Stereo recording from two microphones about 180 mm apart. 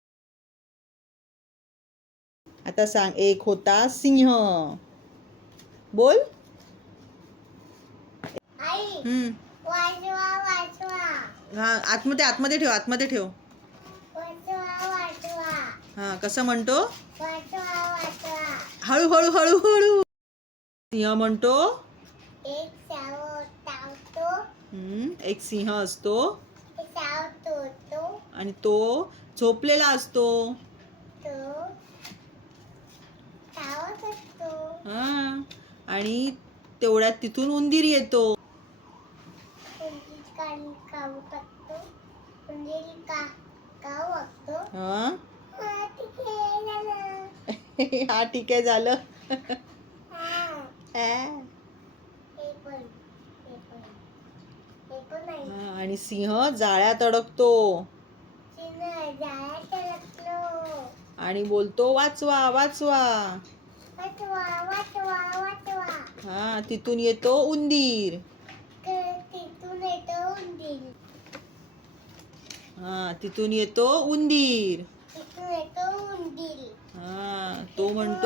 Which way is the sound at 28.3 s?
40° right (ahead or behind).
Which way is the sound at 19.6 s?
25° right (ahead or behind).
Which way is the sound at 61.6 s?
40° right (ahead or behind).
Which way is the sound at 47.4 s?
30° right (ahead or behind).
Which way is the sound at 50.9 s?
45° right (ahead or behind).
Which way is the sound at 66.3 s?
40° right (ahead or behind).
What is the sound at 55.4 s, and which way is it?
A woman's voice, 40° right (ahead or behind).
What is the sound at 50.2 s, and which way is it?
Babbling, 45° right (ahead or behind).